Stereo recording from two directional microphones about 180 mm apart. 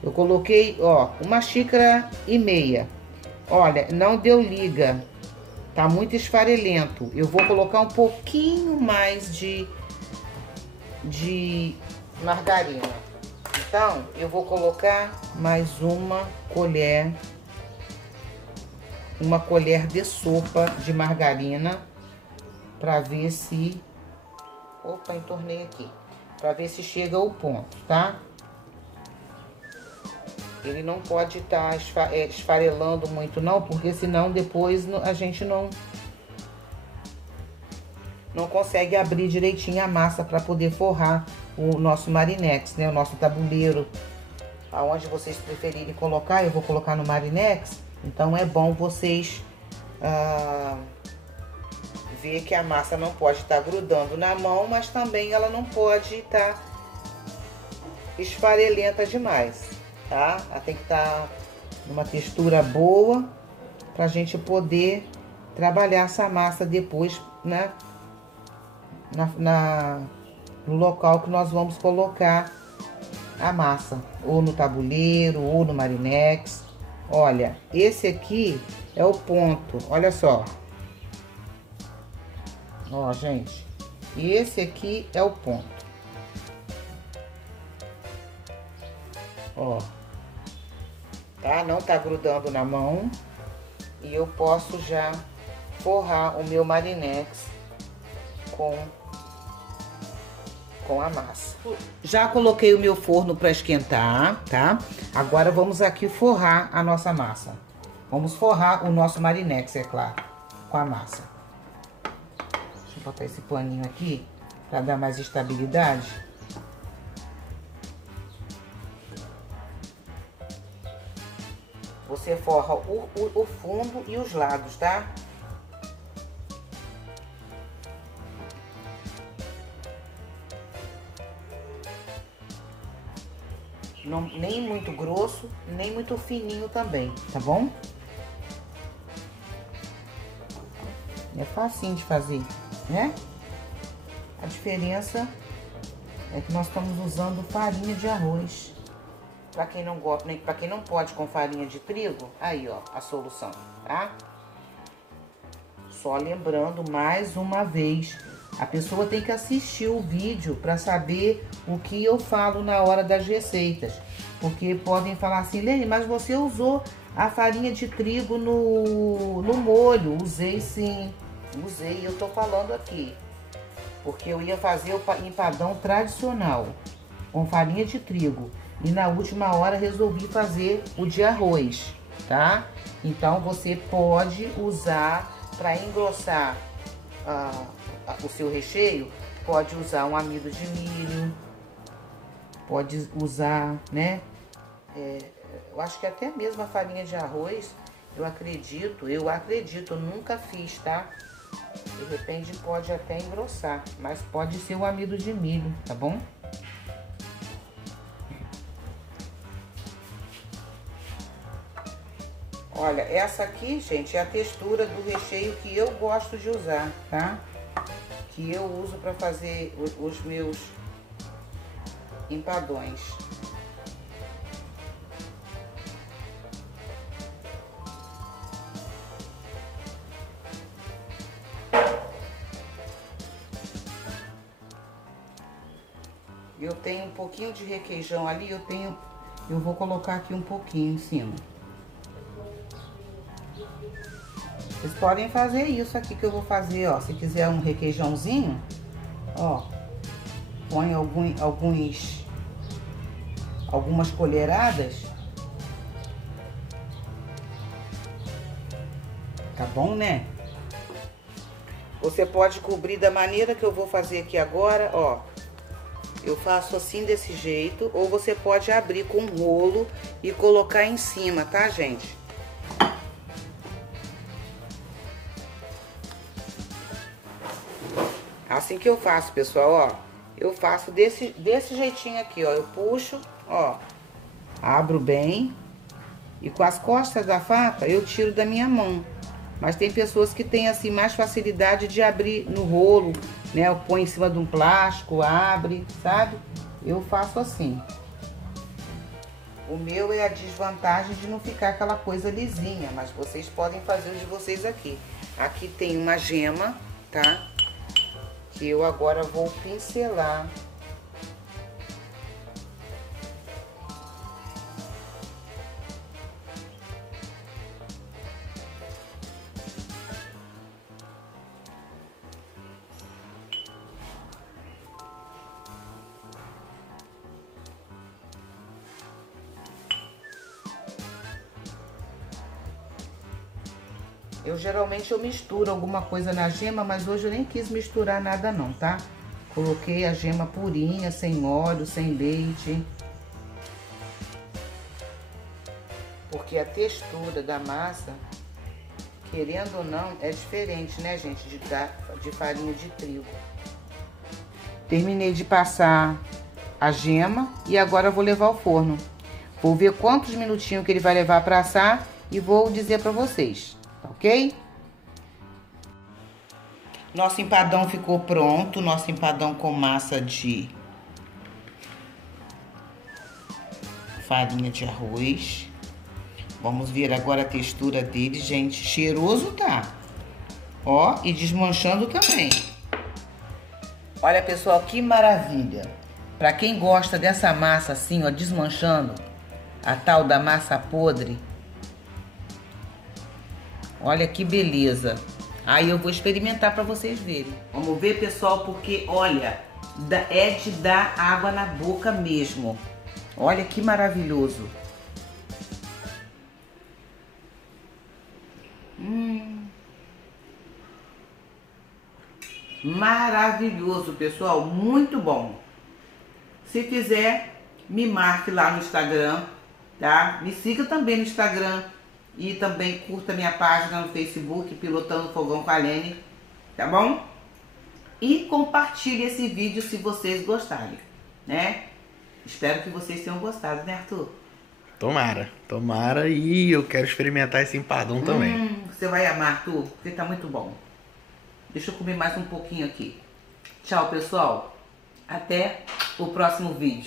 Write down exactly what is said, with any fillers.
Eu coloquei, ó, uma xícara e meia. Olha, não deu liga. Tá muito esfarelento. Eu vou colocar um pouquinho mais de, de margarina. Então, eu vou colocar mais uma colher, uma colher de sopa de margarina, pra ver se... Opa, entornei aqui. Pra ver se chega ao ponto, tá? Ele não pode estar esfarelando muito não, porque senão depois a gente não não consegue abrir direitinho a massa para poder forrar o nosso marinex, né? O nosso tabuleiro. Aonde vocês preferirem colocar, eu vou colocar no marinex. Então é bom vocês ah, ver que a massa não pode estar grudando na mão, mas também ela não pode estar esfarelenta demais. Tá? Ela tem que estar numa textura boa pra gente poder trabalhar essa massa depois, né? Na, na, no local que nós vamos colocar a massa. Ou no tabuleiro, ou no marinex. Olha, esse aqui é o ponto. Olha só. Ó, gente. E esse aqui é o ponto. Ó. Tá? Não tá grudando na mão. E eu posso já forrar o meu marinex com, com a massa. Já coloquei o meu forno para esquentar, tá? Agora vamos aqui forrar a nossa massa. Vamos forrar o nosso marinex, é claro, com a massa. Deixa eu botar esse paninho aqui para dar mais estabilidade. Você forra o, o, o fundo e os lados, tá? Não, nem muito grosso, nem muito fininho também, tá bom? É facinho de fazer, né? A diferença é que nós estamos usando farinha de arroz. Para quem não gosta, nem para quem não pode com farinha de trigo, aí ó, a solução, tá? Só lembrando mais uma vez, a pessoa tem que assistir o vídeo para saber o que eu falo na hora das receitas. Porque podem falar assim, Lene, mas você usou a farinha de trigo no, no molho. Usei sim, usei, eu tô falando aqui. Porque eu ia fazer o empadão tradicional, com farinha de trigo. E na última hora resolvi fazer o de arroz, tá? Então você pode usar para engrossar uh, o seu recheio, pode usar um amido de milho, pode usar, né? É, eu acho que até mesmo a farinha de arroz, eu acredito, eu acredito, eu nunca fiz, tá? De repente pode até engrossar, mas pode ser o amido de milho, tá bom? Olha, essa aqui, gente, é a textura do recheio que eu gosto de usar, tá? Que eu uso para fazer os meus empadões. Eu tenho um pouquinho de requeijão ali, eu tenho... Eu vou colocar aqui um pouquinho em cima. Vocês podem fazer isso aqui que eu vou fazer, ó. Se quiser um requeijãozinho, ó. Põe algum, alguns... Algumas colheradas. Tá bom, né? Você pode cobrir da maneira que eu vou fazer aqui agora, ó. Eu faço assim desse jeito, ou você pode abrir com um rolo e colocar em cima, tá, gente? Assim que eu faço, pessoal, ó. Eu faço desse, desse jeitinho aqui, ó. Eu puxo, ó. Abro bem. E com as costas da faca, eu tiro da minha mão. Mas tem pessoas que têm, assim, mais facilidade de abrir no rolo, né? Põe em cima de um plástico, abre, sabe? Eu faço assim. O meu é a desvantagem de não ficar aquela coisa lisinha, mas vocês podem fazer o de vocês aqui. Aqui tem uma gema, tá? Que eu agora vou pincelar. Eu geralmente eu misturo alguma coisa na gema, mas hoje eu nem quis misturar nada não, tá? Coloquei a gema purinha, sem óleo, sem leite. Porque a textura da massa, querendo ou não, é diferente, né, gente, de, de farinha de trigo. Terminei de passar a gema e agora eu vou levar ao forno. Vou ver quantos minutinhos que ele vai levar para assar e vou dizer para vocês. Ok? Nosso empadão ficou pronto, nosso empadão com massa de farinha de arroz. Vamos ver agora a textura dele, gente. Cheiroso tá. Ó, e desmanchando também. Olha, pessoal, que maravilha. Pra quem gosta dessa massa assim, ó, desmanchando, a tal da massa podre. Olha que beleza. Aí eu vou experimentar para vocês verem. Vamos ver, pessoal, porque, olha, é de dar água na boca mesmo. Olha que maravilhoso. Hum. Maravilhoso, pessoal. Muito bom. Se quiser, me marque lá no Instagram, tá? Me siga também no Instagram. E também curta minha página no Facebook, Pilotando Fogão com a Lene, tá bom? E compartilhe esse vídeo se vocês gostarem, né? Espero que vocês tenham gostado, né, Arthur? Tomara, tomara, e eu quero experimentar esse empadão também. Hum, você vai amar, Arthur, porque tá muito bom. Deixa eu comer mais um pouquinho aqui. Tchau, pessoal. Até o próximo vídeo.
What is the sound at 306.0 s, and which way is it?
Speech, 55° right (ahead or behind).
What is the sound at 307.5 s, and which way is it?
Music, centre (ahead or behind).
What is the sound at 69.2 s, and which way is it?
Speech, 30° right (ahead or behind).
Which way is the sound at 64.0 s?
35° right (ahead or behind).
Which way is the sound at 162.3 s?
30° right (ahead or behind).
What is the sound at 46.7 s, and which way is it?
Speech, 25° right (ahead or behind).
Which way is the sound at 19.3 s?
40° right (ahead or behind).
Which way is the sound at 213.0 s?
20° right (ahead or behind).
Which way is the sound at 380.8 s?
45° right (ahead or behind).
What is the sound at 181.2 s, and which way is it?
Speech, 20° right (ahead or behind).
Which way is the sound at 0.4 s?
40° right (ahead or behind).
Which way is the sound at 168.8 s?
Centre (ahead or behind).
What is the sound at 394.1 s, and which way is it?
A man's voice, 35° right (ahead or behind).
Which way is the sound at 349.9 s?
15° right (ahead or behind).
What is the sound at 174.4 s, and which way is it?
Speech, 10° right (ahead or behind).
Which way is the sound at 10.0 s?
Centre (ahead or behind).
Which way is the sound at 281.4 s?
30° right (ahead or behind).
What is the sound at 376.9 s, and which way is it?
Speech, 45° right (ahead or behind).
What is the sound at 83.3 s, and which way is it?
Speech, 25° right (ahead or behind).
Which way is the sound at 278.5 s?
50° right (ahead or behind).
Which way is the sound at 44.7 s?
25° right (ahead or behind).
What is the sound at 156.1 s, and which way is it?
A woman's voice, 15° right (ahead or behind).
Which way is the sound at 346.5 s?
25° right (ahead or behind).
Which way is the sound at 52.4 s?
40° right (ahead or behind).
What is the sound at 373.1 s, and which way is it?
Music, centre (ahead or behind).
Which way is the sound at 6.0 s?
45° right (ahead or behind).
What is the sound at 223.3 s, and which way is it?
Music, centre (ahead or behind).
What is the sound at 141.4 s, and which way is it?
A woman's voice, 25° right (ahead or behind).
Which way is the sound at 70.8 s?
30° right (ahead or behind).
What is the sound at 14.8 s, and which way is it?
Speech, 35° right (ahead or behind).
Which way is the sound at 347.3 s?
25° right (ahead or behind).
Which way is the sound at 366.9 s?
45° right (ahead or behind).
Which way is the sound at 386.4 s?
30° right (ahead or behind).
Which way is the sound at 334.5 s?
25° right (ahead or behind).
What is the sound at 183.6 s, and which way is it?
Speech, 20° right (ahead or behind).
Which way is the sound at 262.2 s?
35° right (ahead or behind).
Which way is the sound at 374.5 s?
45° right (ahead or behind).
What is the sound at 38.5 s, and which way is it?
Speech, 35° right (ahead or behind).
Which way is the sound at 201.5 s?
Centre (ahead or behind).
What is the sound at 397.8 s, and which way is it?
Speech, centre (ahead or behind).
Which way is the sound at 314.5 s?
Centre (ahead or behind).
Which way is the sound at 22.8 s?
35° right (ahead or behind).